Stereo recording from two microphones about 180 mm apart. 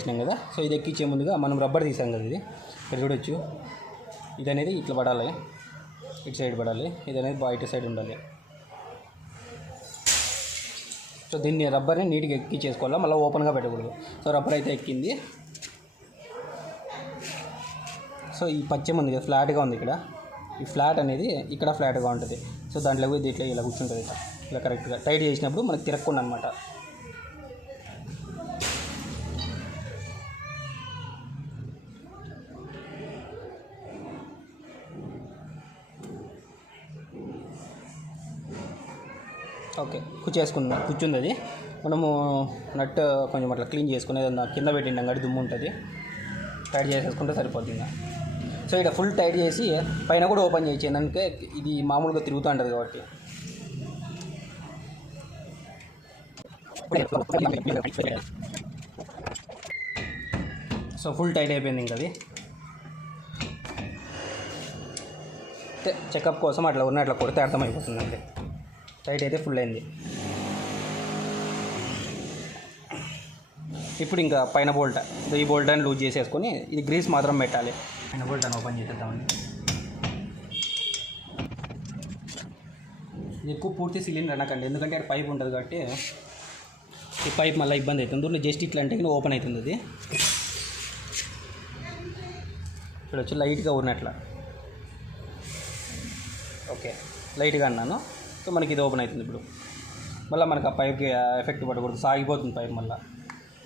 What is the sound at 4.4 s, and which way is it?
Speech, 25° left (ahead or behind).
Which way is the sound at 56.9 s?
20° left (ahead or behind).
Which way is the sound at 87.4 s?
35° left (ahead or behind).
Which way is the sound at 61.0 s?
25° left (ahead or behind).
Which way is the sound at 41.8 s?
25° left (ahead or behind).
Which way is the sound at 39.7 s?
20° left (ahead or behind).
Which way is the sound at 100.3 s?
25° left (ahead or behind).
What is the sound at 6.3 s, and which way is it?
Speech, 30° left (ahead or behind).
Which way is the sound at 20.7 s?
20° left (ahead or behind).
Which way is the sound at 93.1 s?
25° left (ahead or behind).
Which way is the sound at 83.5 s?
25° left (ahead or behind).